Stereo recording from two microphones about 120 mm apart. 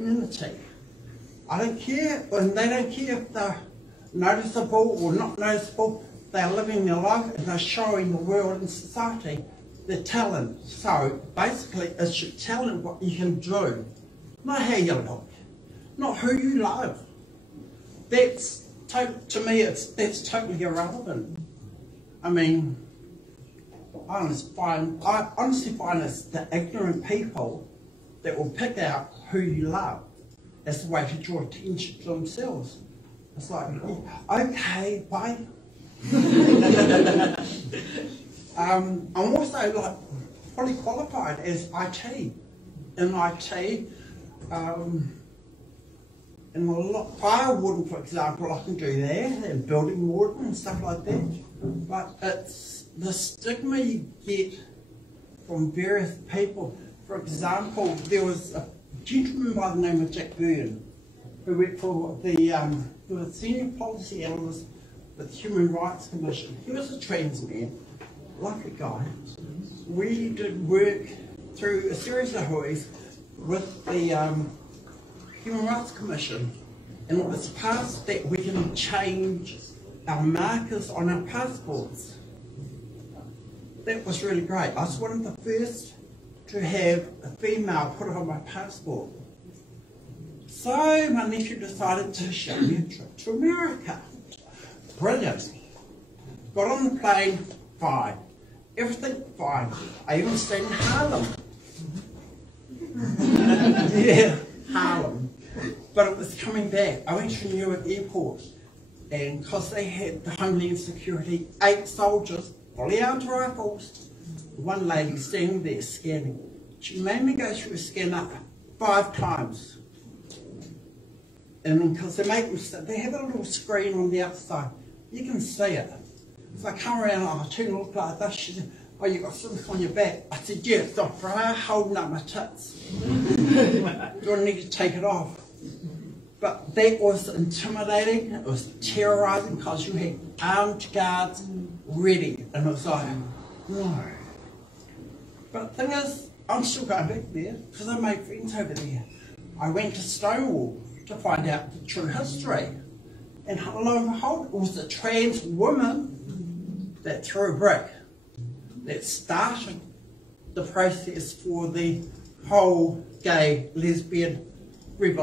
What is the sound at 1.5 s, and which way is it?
Speech, centre (ahead or behind).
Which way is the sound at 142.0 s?
Centre (ahead or behind).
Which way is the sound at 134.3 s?
Centre (ahead or behind).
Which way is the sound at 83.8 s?
Centre (ahead or behind).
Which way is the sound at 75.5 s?
Centre (ahead or behind).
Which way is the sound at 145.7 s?
Centre (ahead or behind).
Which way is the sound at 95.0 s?
Centre (ahead or behind).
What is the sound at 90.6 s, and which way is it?
Speech, centre (ahead or behind).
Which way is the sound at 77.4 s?
Centre (ahead or behind).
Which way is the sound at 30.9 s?
Centre (ahead or behind).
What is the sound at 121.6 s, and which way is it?
A man's voice, centre (ahead or behind).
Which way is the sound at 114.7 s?
Centre (ahead or behind).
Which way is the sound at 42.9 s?
Centre (ahead or behind).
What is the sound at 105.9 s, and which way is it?
Speech, centre (ahead or behind).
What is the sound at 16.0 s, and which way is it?
Speech, centre (ahead or behind).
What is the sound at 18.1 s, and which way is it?
Speech, centre (ahead or behind).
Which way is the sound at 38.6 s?
Centre (ahead or behind).